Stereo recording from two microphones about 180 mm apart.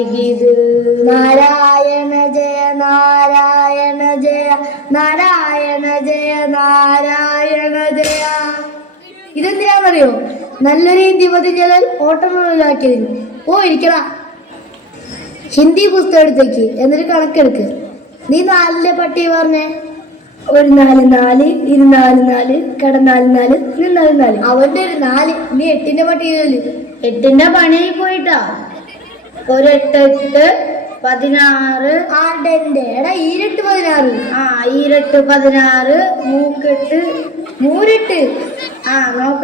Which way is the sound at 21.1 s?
40° left (ahead or behind).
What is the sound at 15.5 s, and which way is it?
A woman's voice, 40° left (ahead or behind).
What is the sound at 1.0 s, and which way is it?
Child singing, 40° left (ahead or behind).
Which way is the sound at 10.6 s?
40° left (ahead or behind).